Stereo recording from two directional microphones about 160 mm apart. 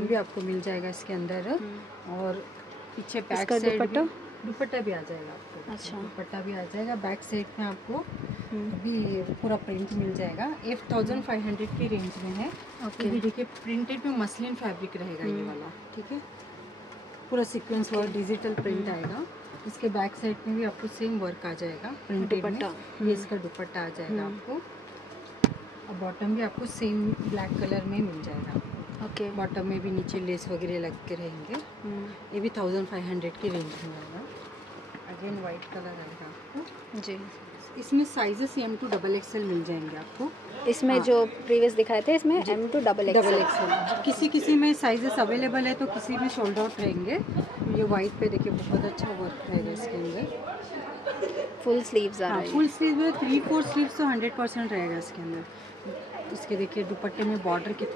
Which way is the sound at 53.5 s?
25° right (ahead or behind).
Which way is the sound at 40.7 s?
Centre (ahead or behind).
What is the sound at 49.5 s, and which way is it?
Speech, 25° left (ahead or behind).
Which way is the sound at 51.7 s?
5° left (ahead or behind).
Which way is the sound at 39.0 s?
20° right (ahead or behind).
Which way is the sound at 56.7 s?
10° left (ahead or behind).